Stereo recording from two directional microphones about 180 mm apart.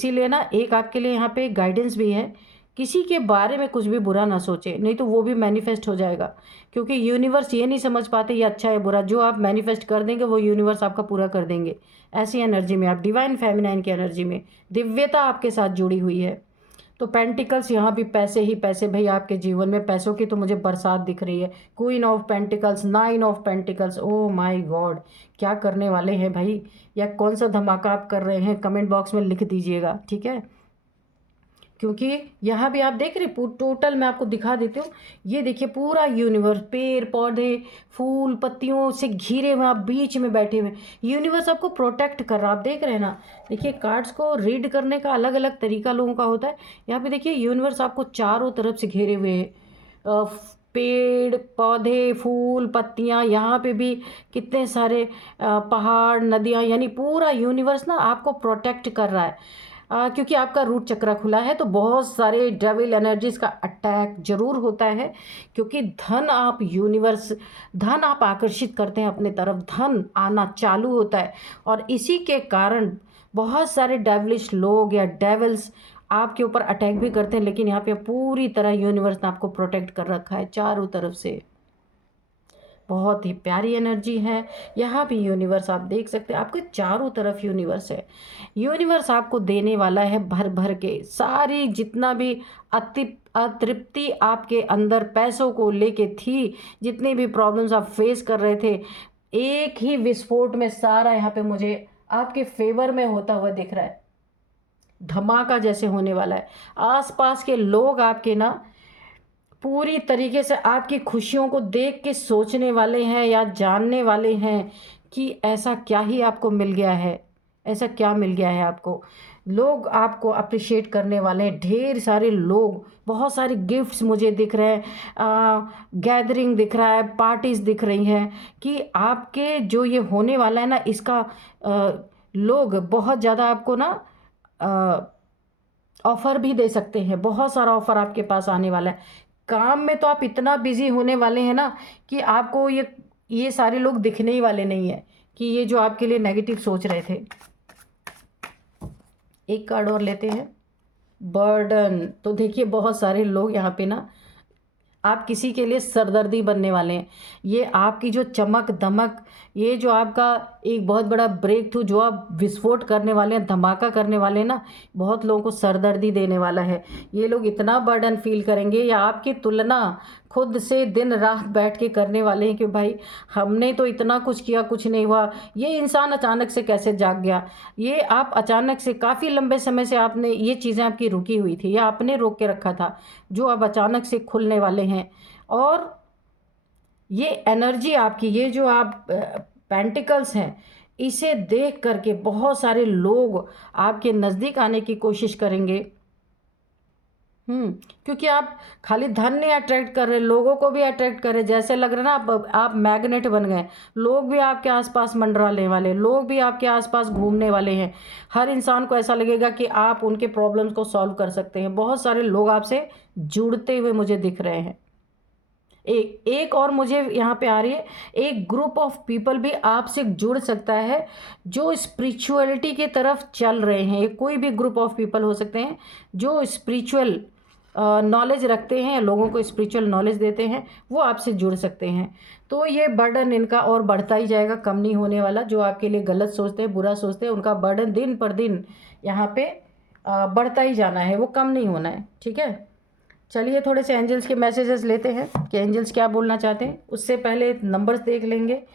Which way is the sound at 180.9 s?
35° right (ahead or behind).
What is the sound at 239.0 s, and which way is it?
A woman's voice, 45° right (ahead or behind).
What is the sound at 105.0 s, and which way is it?
Speech, 50° right (ahead or behind).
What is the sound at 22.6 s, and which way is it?
Speech, 40° right (ahead or behind).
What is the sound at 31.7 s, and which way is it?
Speech, 45° right (ahead or behind).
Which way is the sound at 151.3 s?
35° right (ahead or behind).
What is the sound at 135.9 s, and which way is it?
Speech, 40° right (ahead or behind).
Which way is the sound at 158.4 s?
40° right (ahead or behind).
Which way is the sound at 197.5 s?
40° right (ahead or behind).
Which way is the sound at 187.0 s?
35° right (ahead or behind).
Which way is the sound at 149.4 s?
40° right (ahead or behind).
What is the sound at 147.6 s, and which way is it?
Shuffling cards, 15° right (ahead or behind).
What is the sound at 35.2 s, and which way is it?
Speech, 40° right (ahead or behind).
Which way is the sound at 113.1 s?
35° right (ahead or behind).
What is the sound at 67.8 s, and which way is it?
Speech, 45° right (ahead or behind).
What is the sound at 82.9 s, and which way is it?
Speech, 40° right (ahead or behind).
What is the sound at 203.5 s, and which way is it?
A woman's voice, 35° right (ahead or behind).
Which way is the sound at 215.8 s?
35° right (ahead or behind).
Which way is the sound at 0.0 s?
40° right (ahead or behind).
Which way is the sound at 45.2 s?
35° right (ahead or behind).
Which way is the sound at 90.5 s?
40° right (ahead or behind).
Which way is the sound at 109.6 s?
40° right (ahead or behind).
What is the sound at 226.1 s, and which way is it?
Speech, 35° right (ahead or behind).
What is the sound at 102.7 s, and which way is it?
Speech, 60° right (ahead or behind).